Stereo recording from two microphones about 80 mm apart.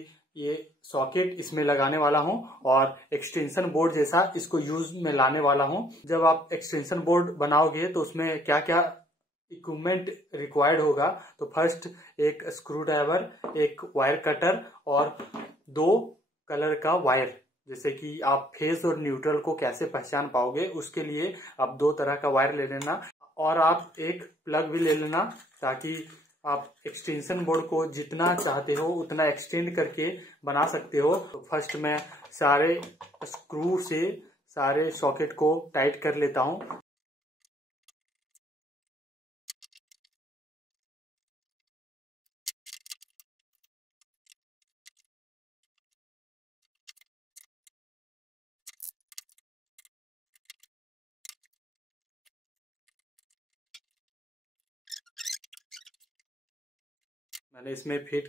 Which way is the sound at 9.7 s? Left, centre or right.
Left.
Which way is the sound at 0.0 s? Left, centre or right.
Left.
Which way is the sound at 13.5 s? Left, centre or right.
Left.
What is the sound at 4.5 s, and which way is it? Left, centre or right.
Speech, left.